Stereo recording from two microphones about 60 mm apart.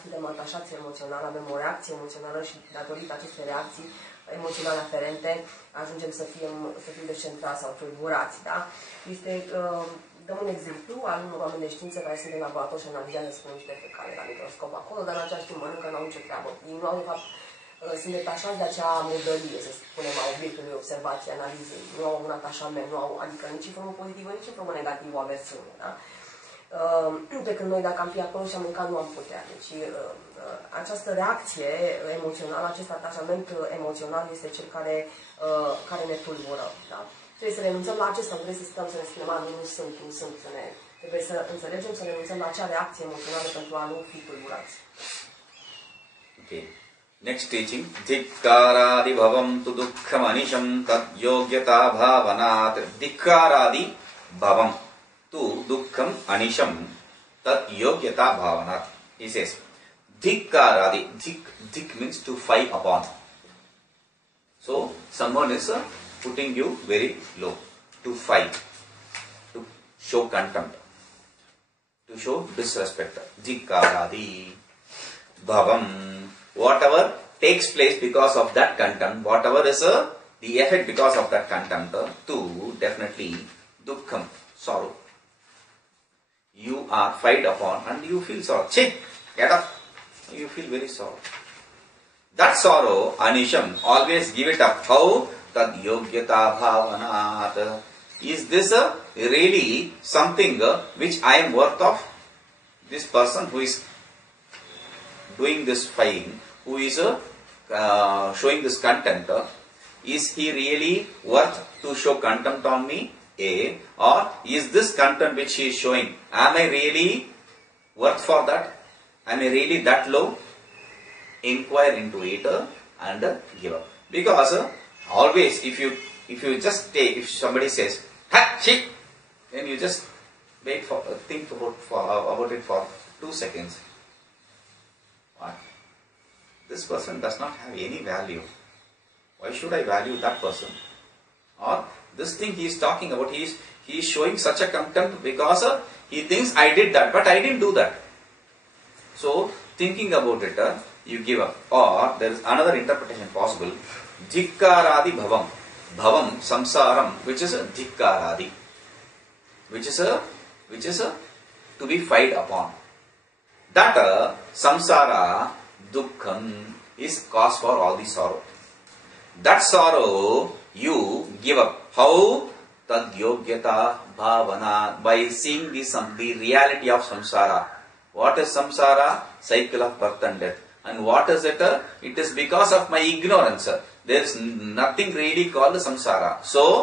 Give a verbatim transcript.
Suntem atașați emoțional, avem o reacție emoțională și datorită acestei reacții emoționale aferente ajungem să fim, să fim descentrați sau tulburați. Da? Este, uh, dăm un exemplu al unor oameni de știință care sunt în laborator și analizează spune fecale la microscop acolo, dar în același timp mănâncă, nu au nicio treabă. Ei nu au, de fapt, uh, sunt detașați de acea murdărie, să spunem, a obiectului observației, analizei. Nu au un atașament, nu au, adică nici în formă pozitivă, nici în formă negativă, o aversiune. Da? Pe când noi, dacă am fi acolo și am mâncat, nu am putea. Deci, această reacție emoțională, acest atașament emoțional este cel care, care ne tulbură. Da? Trebuie să renunțăm la acesta, nu trebuie să stăm să ne spunem, nu, nu sunt, nu sunt. Ne... Trebuie să înțelegem, să renunțăm la acea reacție emoțională pentru a nu fi tulburați. Okay. Next teaching. Dhikkaradi bhavam tu dukkhamanisham tad yogyata bhavanat. Dhikkaradi bhavam tu dukkam anisham tat yogyata bhavanat. He says, Dhikkaradi. Dhik, dhik means to fight upon. So, someone is uh, putting you very low. To fight. To show contempt. To show disrespect. Dhikkaradi. Bhavam. Whatever takes place because of that contempt, whatever is uh, the effect because of that contempt, uh, to definitely dukkham, sorrow. You are fight upon and you feel sorrow. Che, get up. You feel very sorrow. That sorrow, anisham, always give it up. How? Tad yogyata bhavanat. Is this uh, really something uh, which I am worth of? This person who is doing this fighting, who is uh, uh, showing this contempt, uh, is he really worth to show contempt on me? A, or is this contempt which he is showing, am I really worth for that? Am I really that low? Inquire into it uh, and uh, give up. Because uh, always if you if you just take, if somebody says, ha, shit, then you just wait for, uh, think about, for, uh, about it for two seconds. What? This person does not have any value. Why should I value that person? Or this thing he is talking about, he is, he is showing such a contempt because uh, he thinks I did that, but I didn't do that. So, thinking about it, uh, you give up. Or, there is another interpretation possible. Dhikkaradi bhavam. Bhavam, samsaram, which is a dhikkaradi. Which is a, which is a, to be fight upon. That uh, samsara, dukkham, is cause for all the sorrow. That sorrow, you give up. How? Tad yogyata bhavana. By seeing the, some, the reality of samsara. What is samsara? Cycle of birth and death. And what is it? It is because of my ignorance. There is nothing really called samsara. So,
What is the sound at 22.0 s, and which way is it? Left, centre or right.
Speech, left.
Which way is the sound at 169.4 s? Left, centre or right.
Centre.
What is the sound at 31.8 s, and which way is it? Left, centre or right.
Speech, left.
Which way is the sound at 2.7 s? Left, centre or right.
Left.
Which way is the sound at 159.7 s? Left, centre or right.
Centre.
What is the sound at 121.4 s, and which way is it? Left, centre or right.
A man's voice, centre.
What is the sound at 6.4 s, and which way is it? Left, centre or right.
Speech, left.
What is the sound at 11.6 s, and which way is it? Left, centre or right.
Speech, left.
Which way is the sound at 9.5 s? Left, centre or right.
Left.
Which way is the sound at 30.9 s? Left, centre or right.
Left.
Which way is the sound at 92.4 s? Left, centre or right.
Centre.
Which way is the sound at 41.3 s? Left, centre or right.
Left.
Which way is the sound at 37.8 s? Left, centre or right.
Left.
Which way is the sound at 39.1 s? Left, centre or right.
Left.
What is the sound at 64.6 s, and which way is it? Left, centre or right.
Speech, centre.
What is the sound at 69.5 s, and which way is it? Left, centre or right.
Speech, centre.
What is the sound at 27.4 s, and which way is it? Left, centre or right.
Speech, left.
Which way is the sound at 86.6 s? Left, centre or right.
Centre.